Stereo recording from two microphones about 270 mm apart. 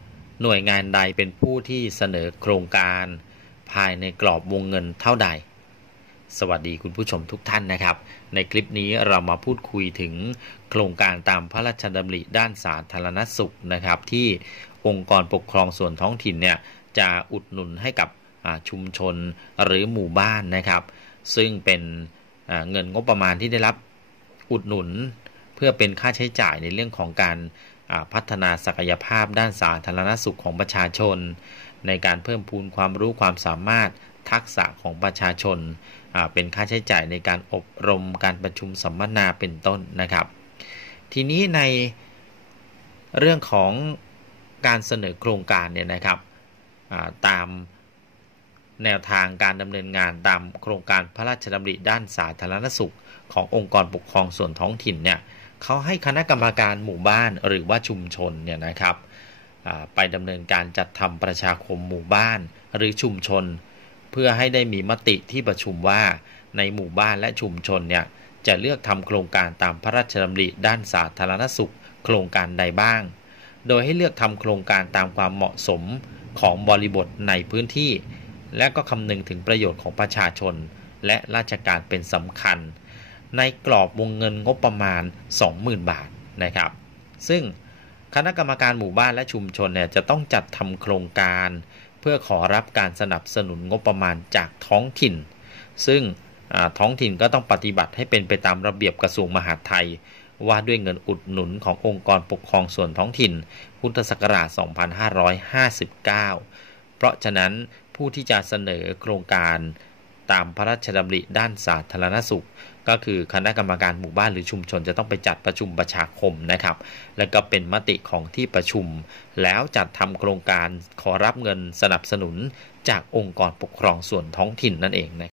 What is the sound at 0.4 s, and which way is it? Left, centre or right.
Speech, left.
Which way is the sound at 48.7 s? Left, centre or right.
Left.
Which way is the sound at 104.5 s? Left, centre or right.
Left.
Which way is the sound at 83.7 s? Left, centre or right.
Left.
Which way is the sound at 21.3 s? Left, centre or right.
Left.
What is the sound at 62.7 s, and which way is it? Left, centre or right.
Speech, left.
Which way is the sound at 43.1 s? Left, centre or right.
Left.